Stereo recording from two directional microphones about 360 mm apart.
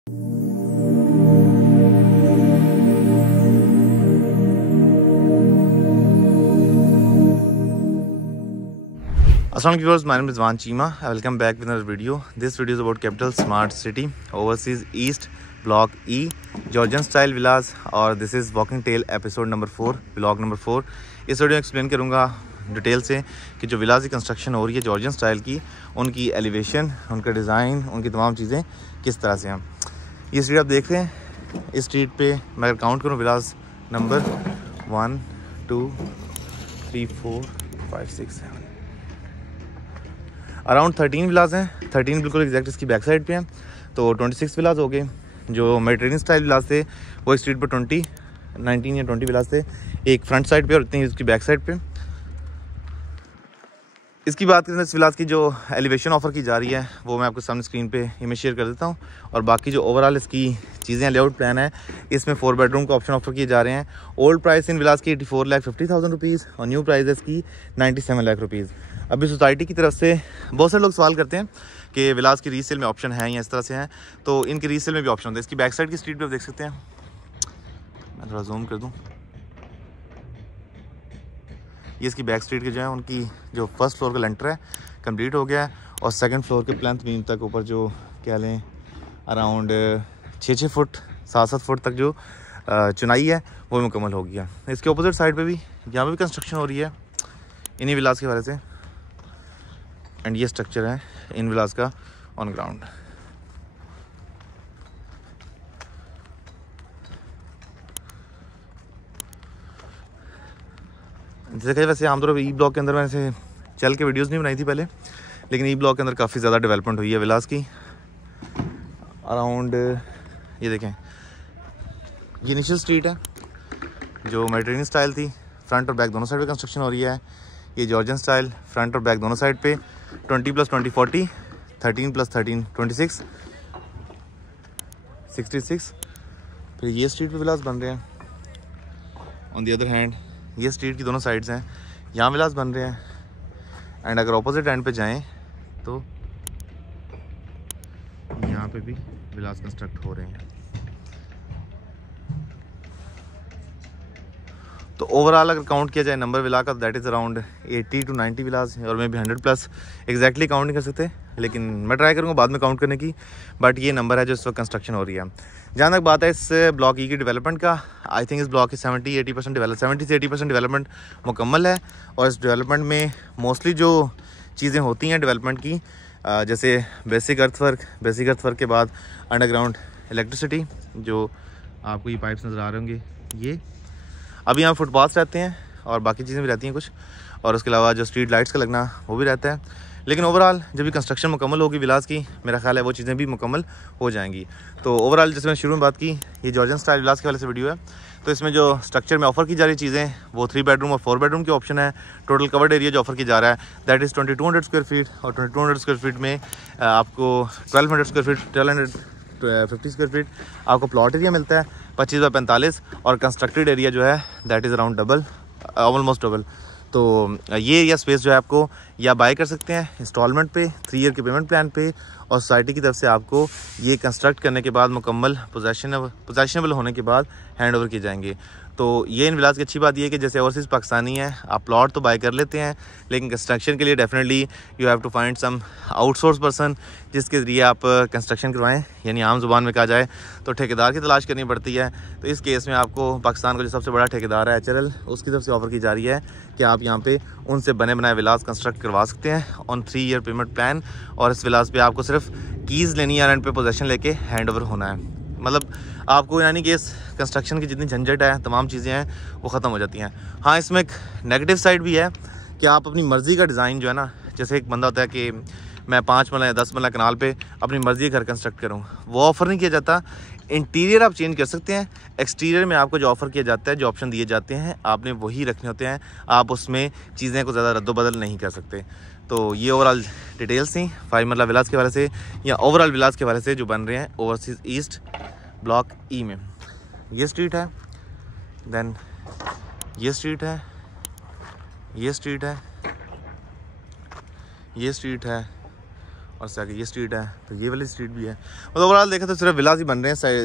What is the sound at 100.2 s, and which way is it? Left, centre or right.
Speech, centre.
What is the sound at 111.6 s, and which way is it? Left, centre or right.
A man's voice, centre.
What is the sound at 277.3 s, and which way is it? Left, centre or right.
Speech, centre.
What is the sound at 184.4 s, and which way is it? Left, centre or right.
A man's voice, centre.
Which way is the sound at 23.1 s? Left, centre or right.
Centre.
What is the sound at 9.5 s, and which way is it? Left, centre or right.
Speech, centre.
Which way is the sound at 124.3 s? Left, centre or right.
Centre.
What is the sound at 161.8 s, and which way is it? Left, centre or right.
A man's voice, centre.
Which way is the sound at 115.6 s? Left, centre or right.
Centre.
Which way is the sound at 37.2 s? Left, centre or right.
Centre.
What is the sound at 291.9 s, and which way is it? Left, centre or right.
Speech, centre.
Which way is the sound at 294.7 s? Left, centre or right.
Centre.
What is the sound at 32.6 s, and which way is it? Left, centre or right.
A man's voice, centre.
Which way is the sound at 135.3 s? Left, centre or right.
Centre.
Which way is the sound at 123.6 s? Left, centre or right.
Left.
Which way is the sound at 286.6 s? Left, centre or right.
Centre.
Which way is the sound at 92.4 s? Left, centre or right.
Centre.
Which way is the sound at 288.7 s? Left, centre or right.
Centre.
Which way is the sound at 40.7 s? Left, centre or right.
Centre.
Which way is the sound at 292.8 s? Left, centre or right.
Left.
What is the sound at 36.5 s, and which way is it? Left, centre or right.
Mechanisms, centre.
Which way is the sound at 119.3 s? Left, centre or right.
Centre.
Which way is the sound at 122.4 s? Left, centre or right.
Centre.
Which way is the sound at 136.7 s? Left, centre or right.
Centre.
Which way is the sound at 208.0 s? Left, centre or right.
Centre.